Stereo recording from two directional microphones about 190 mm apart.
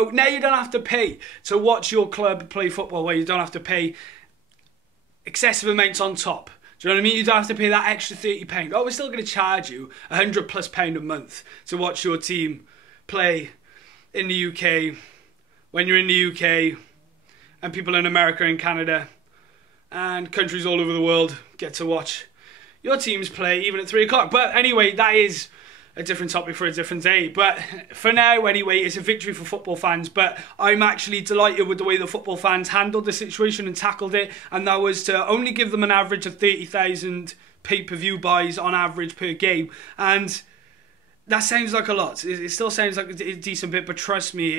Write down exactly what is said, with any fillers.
Now you don't have to pay to watch your club play football, where you don't have to pay excessive amounts on top. Do you know what I mean? You don't have to pay that extra thirty pounds. Oh, we're still going to charge you a hundred plus pound a month to watch your team play in the U K, when you're in the U K, and people in America and Canada and countries all over the world get to watch your teams play even at three o'clock. But anyway, that is a different topic for a different day. But for now, anyway, it's a victory for football fans. But I'm actually delighted with the way the football fans handled the situation and tackled it. And that was to only give them an average of thirty thousand pay-per-view buys on average per game. And that sounds like a lot. It still sounds like a decent bit, but trust me,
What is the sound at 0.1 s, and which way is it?
Speech, 5° right (ahead or behind).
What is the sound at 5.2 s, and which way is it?
A man's voice, 5° right (ahead or behind).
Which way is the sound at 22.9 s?
5° right (ahead or behind).